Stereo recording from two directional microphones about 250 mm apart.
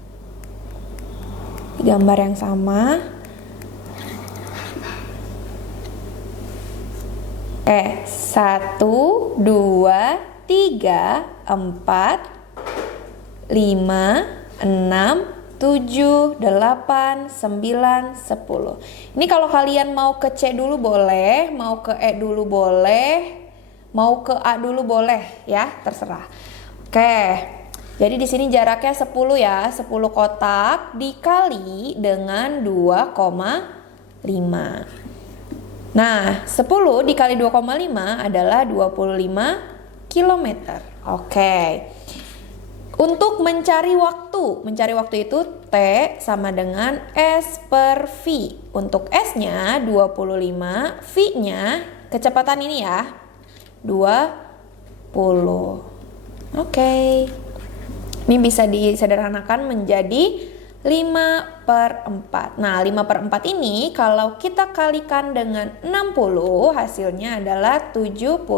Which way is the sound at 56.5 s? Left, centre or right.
Centre.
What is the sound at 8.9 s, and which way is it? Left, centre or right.
Speech, left.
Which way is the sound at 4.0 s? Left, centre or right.
Centre.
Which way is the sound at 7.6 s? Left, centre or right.
Centre.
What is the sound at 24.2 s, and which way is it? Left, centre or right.
A woman's voice, centre.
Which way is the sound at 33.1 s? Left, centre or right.
Left.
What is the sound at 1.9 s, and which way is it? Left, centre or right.
A woman's voice, centre.